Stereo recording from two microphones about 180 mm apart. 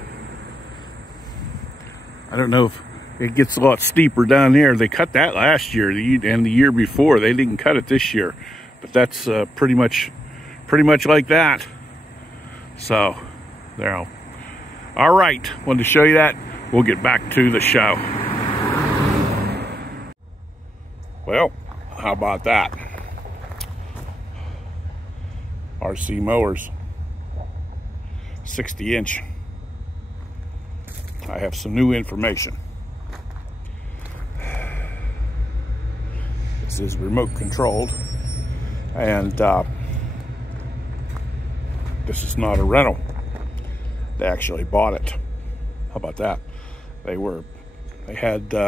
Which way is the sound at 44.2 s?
10° left (ahead or behind).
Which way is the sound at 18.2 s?
30° left (ahead or behind).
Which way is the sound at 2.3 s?
25° left (ahead or behind).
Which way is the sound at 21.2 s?
5° left (ahead or behind).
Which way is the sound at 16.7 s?
Centre (ahead or behind).